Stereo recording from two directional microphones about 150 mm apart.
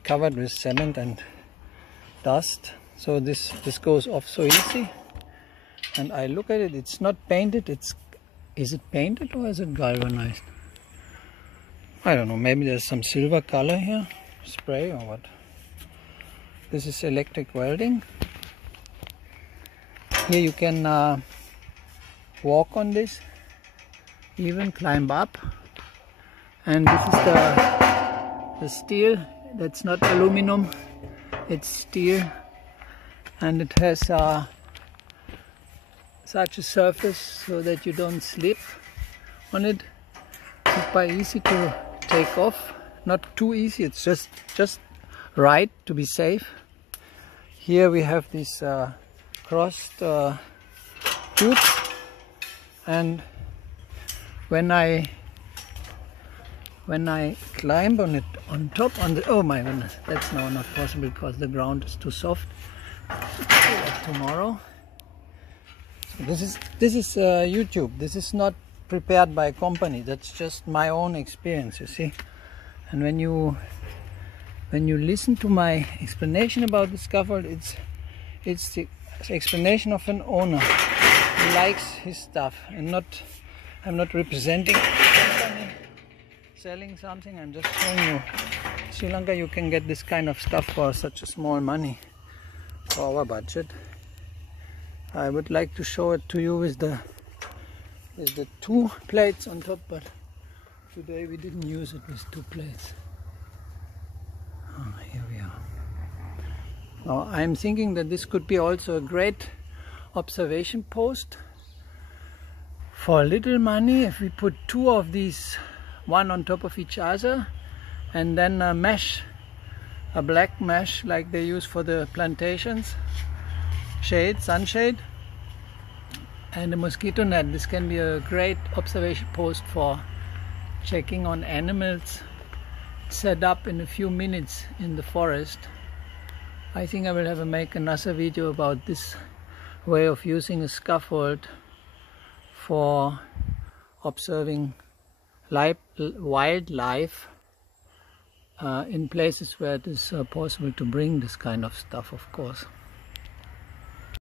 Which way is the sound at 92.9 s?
35° left (ahead or behind).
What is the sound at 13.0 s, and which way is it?
Speech, 40° right (ahead or behind).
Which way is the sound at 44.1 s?
45° left (ahead or behind).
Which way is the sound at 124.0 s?
40° left (ahead or behind).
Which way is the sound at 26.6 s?
10° right (ahead or behind).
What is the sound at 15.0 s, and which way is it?
Speech, 15° right (ahead or behind).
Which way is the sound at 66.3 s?
35° right (ahead or behind).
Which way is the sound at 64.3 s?
30° left (ahead or behind).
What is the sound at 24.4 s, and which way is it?
Speech, 20° right (ahead or behind).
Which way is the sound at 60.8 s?
50° left (ahead or behind).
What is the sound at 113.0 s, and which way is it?
Speech, 20° left (ahead or behind).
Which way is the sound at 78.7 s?
35° right (ahead or behind).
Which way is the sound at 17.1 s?
30° right (ahead or behind).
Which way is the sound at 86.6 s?
30° right (ahead or behind).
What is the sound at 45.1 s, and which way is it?
Speech, 15° left (ahead or behind).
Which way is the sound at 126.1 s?
40° left (ahead or behind).